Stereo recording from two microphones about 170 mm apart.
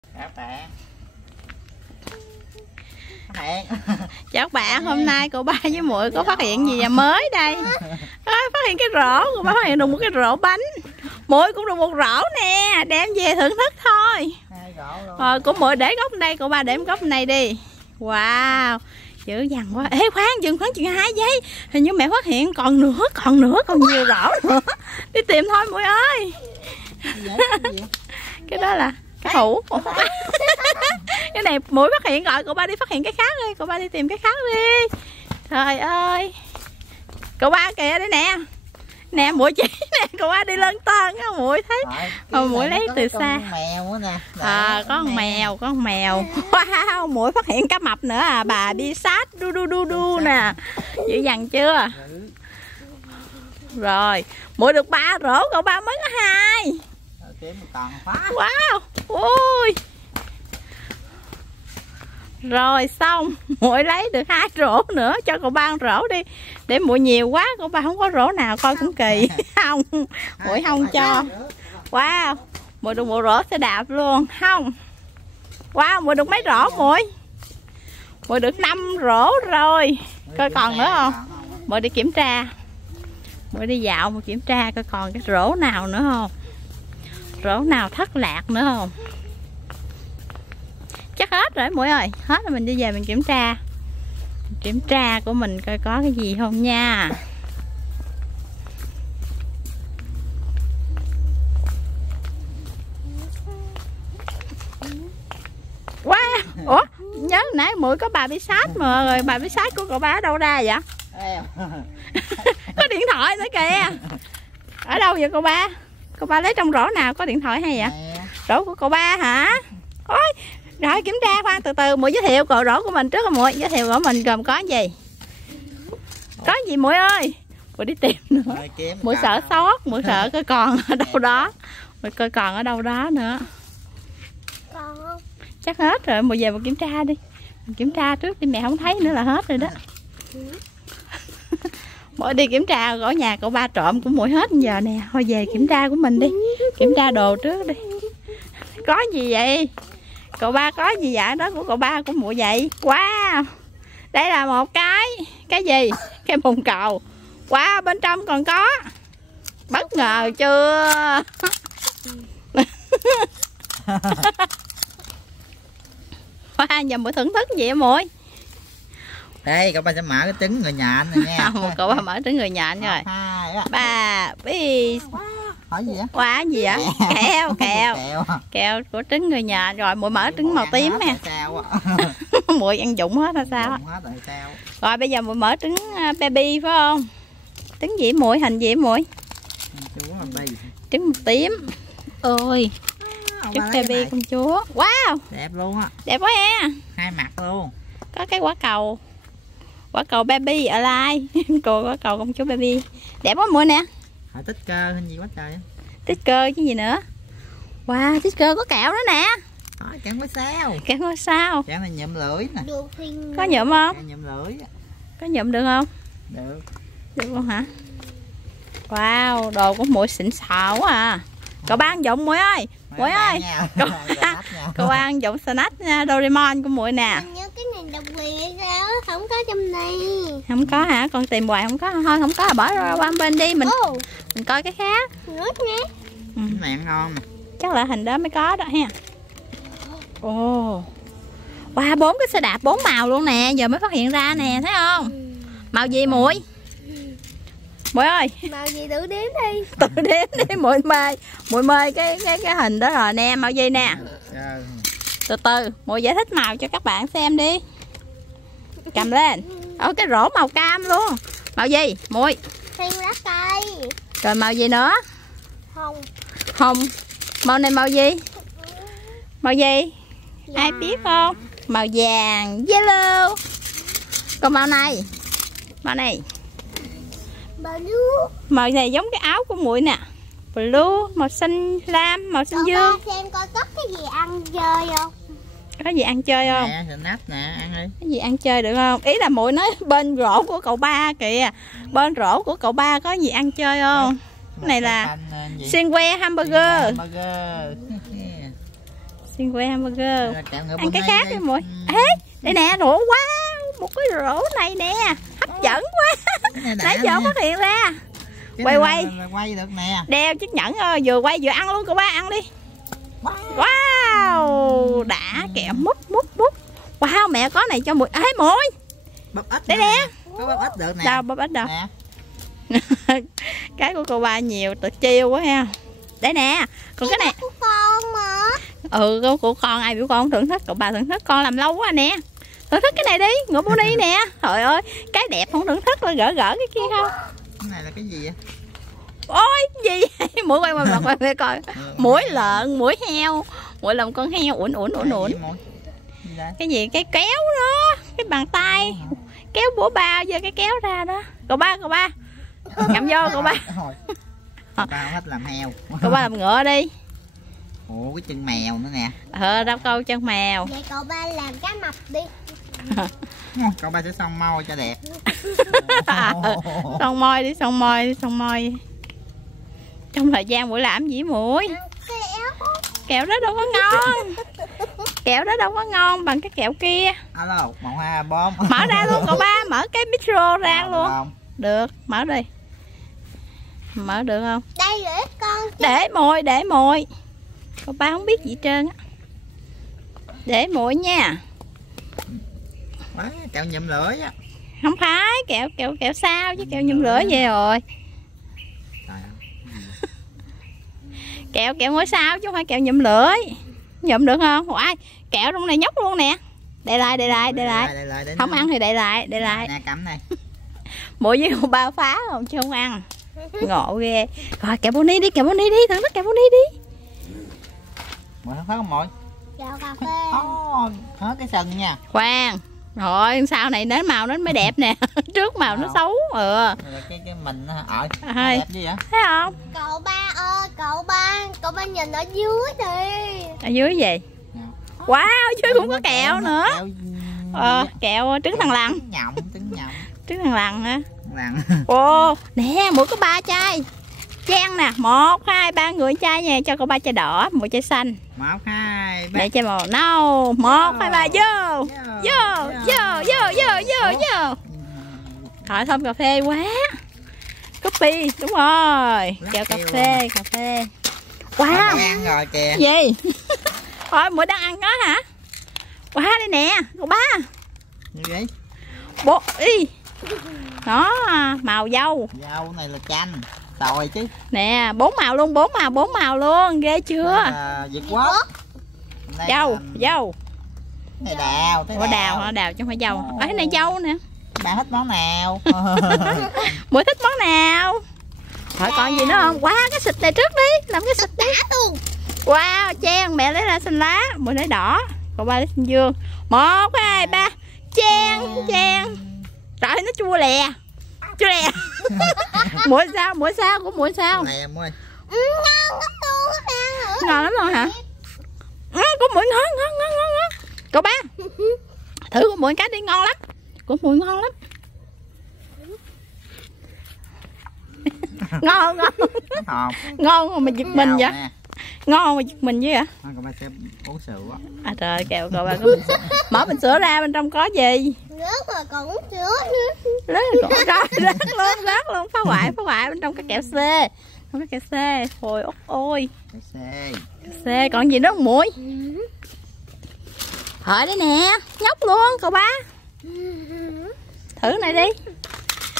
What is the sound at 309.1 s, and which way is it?
Speech, 50° left (ahead or behind).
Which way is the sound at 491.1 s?
50° right (ahead or behind).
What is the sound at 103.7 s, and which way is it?
Walk, 5° right (ahead or behind).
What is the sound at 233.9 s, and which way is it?
Speech, 90° left.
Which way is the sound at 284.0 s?
5° left (ahead or behind).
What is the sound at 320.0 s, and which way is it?
Speech, 90° left.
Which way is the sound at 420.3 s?
40° left (ahead or behind).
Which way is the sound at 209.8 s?
90° left.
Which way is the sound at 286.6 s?
90° left.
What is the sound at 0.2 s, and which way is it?
Speech, 10° left (ahead or behind).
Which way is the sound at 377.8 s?
55° left (ahead or behind).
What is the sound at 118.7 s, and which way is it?
Speech, centre (ahead or behind).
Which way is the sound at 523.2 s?
70° left (ahead or behind).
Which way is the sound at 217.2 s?
15° left (ahead or behind).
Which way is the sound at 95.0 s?
10° left (ahead or behind).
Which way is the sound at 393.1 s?
90° left.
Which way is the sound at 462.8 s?
40° left (ahead or behind).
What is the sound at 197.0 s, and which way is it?
Speech, 85° left.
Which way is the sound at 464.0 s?
Centre (ahead or behind).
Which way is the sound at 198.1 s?
5° left (ahead or behind).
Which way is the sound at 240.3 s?
15° left (ahead or behind).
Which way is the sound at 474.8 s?
5° left (ahead or behind).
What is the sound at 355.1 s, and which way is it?
Speech, 90° left.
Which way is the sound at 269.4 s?
10° left (ahead or behind).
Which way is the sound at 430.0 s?
25° right (ahead or behind).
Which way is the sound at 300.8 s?
15° left (ahead or behind).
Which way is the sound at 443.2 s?
Centre (ahead or behind).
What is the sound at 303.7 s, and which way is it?
A woman's voice, 5° right (ahead or behind).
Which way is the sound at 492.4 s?
Centre (ahead or behind).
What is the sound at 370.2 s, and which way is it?
A woman's voice, 5° left (ahead or behind).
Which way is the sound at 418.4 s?
45° left (ahead or behind).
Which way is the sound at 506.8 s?
15° left (ahead or behind).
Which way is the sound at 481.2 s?
45° left (ahead or behind).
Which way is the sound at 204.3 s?
90° left.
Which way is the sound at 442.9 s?
30° right (ahead or behind).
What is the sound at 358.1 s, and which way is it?
Speech, 90° left.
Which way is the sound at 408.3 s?
20° left (ahead or behind).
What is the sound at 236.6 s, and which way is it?
Speech, 90° left.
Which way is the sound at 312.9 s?
30° left (ahead or behind).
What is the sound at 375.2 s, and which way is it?
A woman's voice, 15° left (ahead or behind).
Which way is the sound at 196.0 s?
5° left (ahead or behind).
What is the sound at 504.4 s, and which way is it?
Speech, 90° left.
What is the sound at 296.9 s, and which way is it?
Speech, 40° left (ahead or behind).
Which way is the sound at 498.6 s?
Centre (ahead or behind).